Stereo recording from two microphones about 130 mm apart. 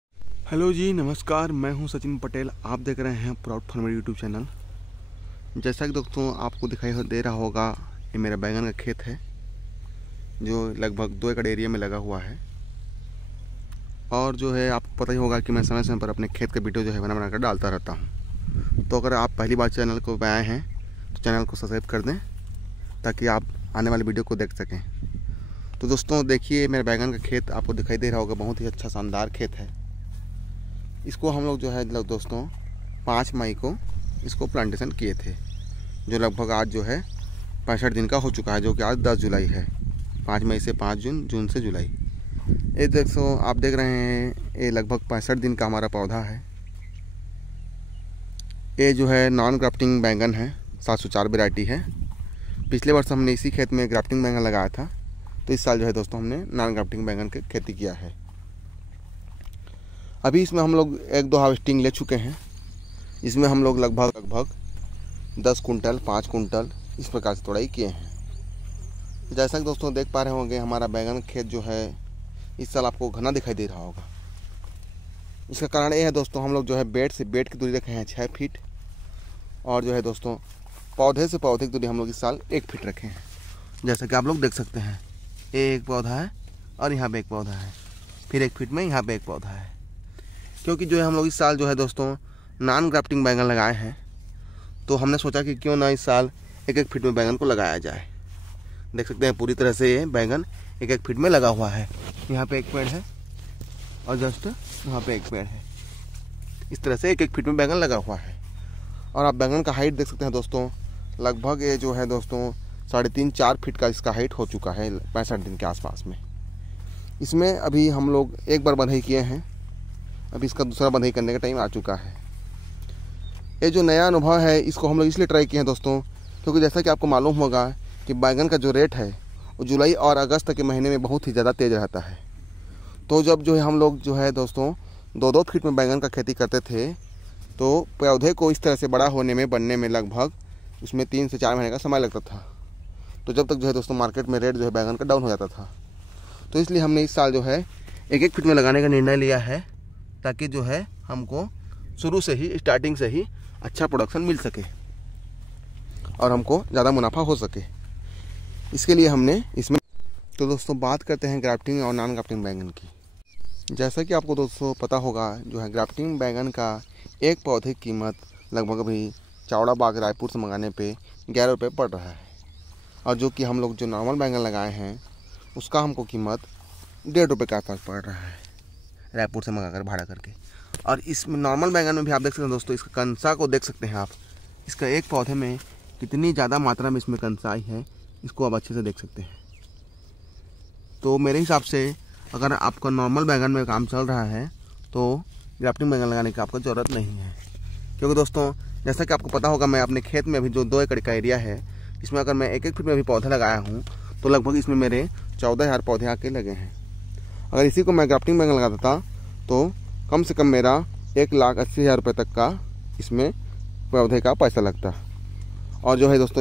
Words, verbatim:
Hello जी, नमस्कार। मैं हूं सचिन पटेल। आप देख रहे हैं प्राउड फार्मर यूट्यूब चैनल। जैसा कि दोस्तों आपको दिखाई दे रहा होगा, ये मेरा बैंगन का खेत है जो लगभग दो एकड़ एरिया में लगा हुआ है। और जो है आपको पता ही होगा कि मैं समय समय पर अपने खेत का वीडियो जो है बना बना कर डालता रहता हूं। तो अगर आप पहली बार चैनल को आए हैं तो चैनल को सब्सक्राइब कर दें ताकि आप आने वाले वीडियो को देख सकें। तो दोस्तों देखिए, मेरा बैंगन का खेत आपको दिखाई दे रहा होगा, बहुत ही अच्छा शानदार खेत है। इसको हम लोग जो है दोस्तों पाँच मई को इसको प्लांटेशन किए थे, जो लगभग आज जो है पैंसठ दिन का हो चुका है, जो कि आज दस जुलाई है। पाँच मई से पाँच जून, जून से जुलाई। ये दोस्तों आप देख रहे हैं, ये लगभग पैंसठ दिन का हमारा पौधा है। ये जो है नॉन ग्राफ्टिंग बैंगन है, सात सौ चार वैरायटी है। पिछले वर्ष हमने इसी खेत में ग्राफ्टिंग बैंगन लगाया था, तो इस साल जो है दोस्तों हमने नॉन ग्राफ्टिंग बैंगन की खेती किया है। अभी इसमें हम लोग एक दो हार्वेस्टिंग ले चुके हैं। इसमें हम लोग लगभग लगभग दस कुंटल पाँच कुंटल इस प्रकार से तोड़ाई किए हैं। जैसा कि दोस्तों देख पा रहे होंगे, हमारा बैंगन खेत जो है इस साल आपको घना दिखाई दे रहा होगा। इसका कारण ये है दोस्तों, हम लोग जो है बेड से बेड की दूरी रखे हैं छः फीट, और जो है दोस्तों पौधे से पौधे की दूरी हम लोग इस साल एक फीट रखे हैं। जैसा कि आप लोग देख सकते हैं, ये एक पौधा है और यहाँ पे एक पौधा है, फिर एक फीट में यहाँ पे एक पौधा है। क्योंकि जो है हम लोग इस साल जो है दोस्तों नॉन ग्राफ्टिंग बैंगन लगाए हैं, तो हमने सोचा कि क्यों ना इस साल एक एक फीट में बैंगन को लगाया जाए। देख सकते हैं पूरी तरह से ये बैंगन एक एक फीट में लगा हुआ है। यहाँ पे एक पेड़ है और जस्ट वहाँ पे एक पेड़ है। इस तरह से एक एक फीट में बैंगन लगा हुआ है। और आप बैंगन का हाइट देख सकते हैं दोस्तों, लगभग ये जो है दोस्तों साढ़े तीन चार फीट का इसका हाइट हो चुका है पैंसठ दिन के आसपास में। इसमें अभी हम लोग एक बार बंधाई किए हैं, अभी इसका दूसरा बंधाई करने का टाइम आ चुका है। ये जो नया अनुभव है इसको हम लोग इसलिए ट्राई किए हैं दोस्तों, क्योंकि जैसा कि आपको मालूम होगा कि बैंगन का जो रेट है वो जुलाई और अगस्त के महीने में बहुत ही ज़्यादा तेज़ रहता है। तो जब जो है हम लोग जो है दोस्तों दो दो फीट में बैंगन का खेती करते थे, तो पौधे को इस तरह से बड़ा होने में बनने में लगभग उसमें तीन से चार महीने का समय लगता था। तो जब तक जो है दोस्तों मार्केट में रेट जो है बैंगन का डाउन हो जाता था, तो इसलिए हमने इस साल जो है एक एक फीट में लगाने का निर्णय लिया है, ताकि जो है हमको शुरू से ही स्टार्टिंग से ही अच्छा प्रोडक्शन मिल सके और हमको ज़्यादा मुनाफा हो सके। इसके लिए हमने इसमें तो दोस्तों बात करते हैं ग्राफ्टिंग और नॉन ग्राफ्टिंग बैंगन की। जैसा कि आपको दोस्तों पता होगा, जो है ग्राफ्टिंग बैंगन का एक पौधे की कीमत लगभग अभी चावड़ा बाग रायपुर से मंगाने पे ग्यारह रुपये पड़ रहा है, और जो कि हम लोग जो नॉर्मल बैंगन लगाए हैं उसका हमको कीमत डेढ़ रुपये के आसपास पड़ रहा है रायपुर से मंगाकर भाड़ा करके। और इस नॉर्मल बैंगन में भी आप देख सकते हैं दोस्तों, इसका कंसा को देख सकते हैं आप, इसका एक पौधे में कितनी ज़्यादा मात्रा में इसमें कंसा आई है, इसको आप अच्छे से देख सकते हैं। तो मेरे हिसाब से अगर आपका नॉर्मल बैंगन में काम चल रहा है तो ग्राफ्टिंग बैंगन लगाने की आपको ज़रूरत नहीं है। क्योंकि दोस्तों जैसा कि आपको पता होगा, मैं अपने खेत में अभी जो दो एकड़ का एरिया है, इसमें अगर मैं एक एक फीट में भी पौधे लगाया हूँ तो लगभग इसमें मेरे चौदह हज़ार पौधे आके लगे हैं। अगर इसी को मैं ग्राफ्टिंग बैंगन लगा देता तो कम से कम मेरा एक लाख अस्सी हज़ार रुपये तक का इसमें पौधे का पैसा लगता। और जो है दोस्तों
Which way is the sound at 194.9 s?
10° left (ahead or behind).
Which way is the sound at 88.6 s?
Centre (ahead or behind).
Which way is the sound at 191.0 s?
15° right (ahead or behind).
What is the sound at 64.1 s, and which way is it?
Speech, centre (ahead or behind).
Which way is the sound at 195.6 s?
25° left (ahead or behind).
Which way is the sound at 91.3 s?
Centre (ahead or behind).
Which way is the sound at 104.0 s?
25° right (ahead or behind).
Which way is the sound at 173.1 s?
5° left (ahead or behind).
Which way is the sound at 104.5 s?
35° right (ahead or behind).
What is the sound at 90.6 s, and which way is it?
Speech, 15° right (ahead or behind).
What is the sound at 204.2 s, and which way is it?
Speech, 15° left (ahead or behind).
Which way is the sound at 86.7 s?
5° right (ahead or behind).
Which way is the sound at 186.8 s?
30° right (ahead or behind).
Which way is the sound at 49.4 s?
Centre (ahead or behind).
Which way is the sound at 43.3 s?
15° left (ahead or behind).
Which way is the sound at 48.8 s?
15° left (ahead or behind).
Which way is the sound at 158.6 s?
25° left (ahead or behind).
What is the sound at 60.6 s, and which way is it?
Speech, 5° right (ahead or behind).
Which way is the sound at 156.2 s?
20° left (ahead or behind).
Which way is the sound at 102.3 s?
20° right (ahead or behind).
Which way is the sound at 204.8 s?
5° left (ahead or behind).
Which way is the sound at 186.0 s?
15° right (ahead or behind).